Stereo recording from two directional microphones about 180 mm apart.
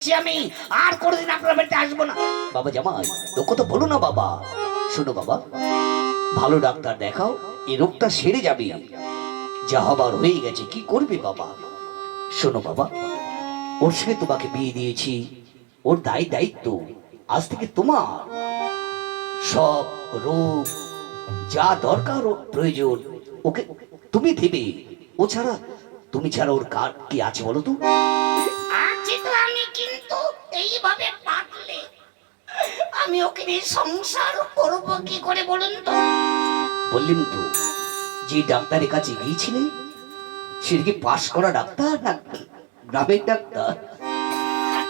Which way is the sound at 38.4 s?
25° left (ahead or behind).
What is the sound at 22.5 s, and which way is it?
A man's voice, 25° left (ahead or behind).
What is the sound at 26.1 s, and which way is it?
Music, 25° left (ahead or behind).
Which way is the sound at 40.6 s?
25° left (ahead or behind).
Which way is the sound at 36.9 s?
30° left (ahead or behind).